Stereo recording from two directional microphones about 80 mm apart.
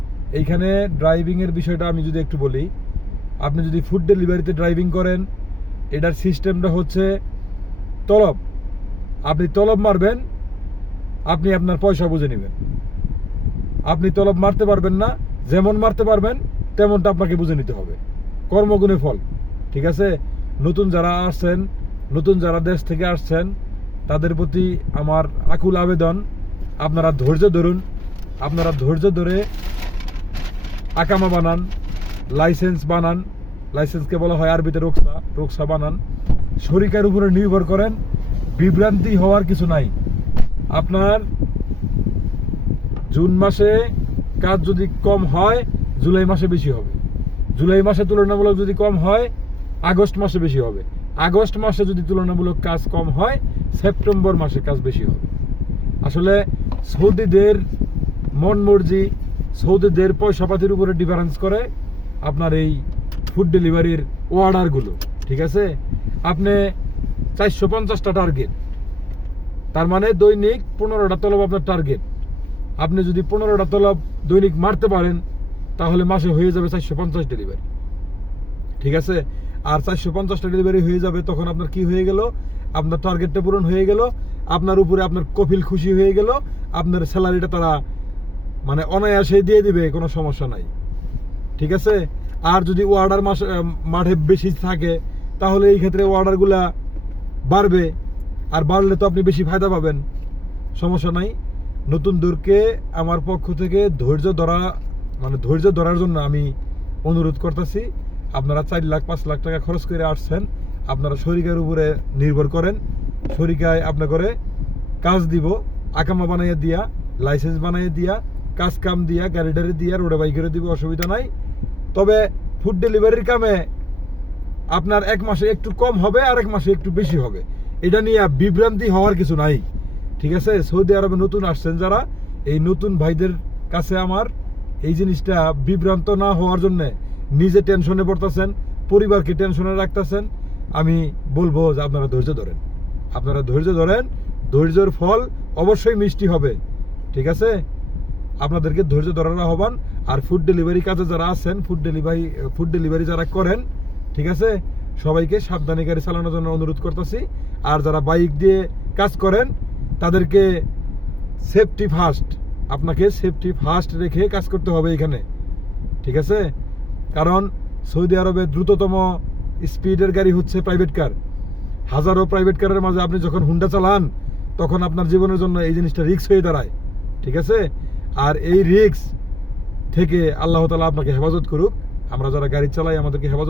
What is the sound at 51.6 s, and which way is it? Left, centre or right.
Speech, left.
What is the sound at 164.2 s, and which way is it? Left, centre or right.
A man's voice, left.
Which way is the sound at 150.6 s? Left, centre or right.
Left.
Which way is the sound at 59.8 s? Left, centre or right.
Left.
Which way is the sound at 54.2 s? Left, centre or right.
Left.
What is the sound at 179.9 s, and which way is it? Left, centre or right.
A man's voice, left.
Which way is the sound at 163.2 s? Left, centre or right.
Left.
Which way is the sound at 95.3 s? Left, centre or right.
Left.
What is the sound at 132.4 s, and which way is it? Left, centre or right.
A man's voice, left.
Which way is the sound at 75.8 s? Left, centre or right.
Left.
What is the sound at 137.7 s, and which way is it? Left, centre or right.
A man's voice, left.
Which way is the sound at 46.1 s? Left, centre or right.
Left.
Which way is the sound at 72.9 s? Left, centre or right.
Left.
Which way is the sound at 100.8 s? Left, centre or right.
Left.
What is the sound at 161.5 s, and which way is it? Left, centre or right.
A man's voice, left.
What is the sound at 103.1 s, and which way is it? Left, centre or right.
A man's voice, left.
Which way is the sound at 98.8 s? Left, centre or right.
Left.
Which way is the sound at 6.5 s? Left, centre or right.
Left.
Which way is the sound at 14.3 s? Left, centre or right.
Left.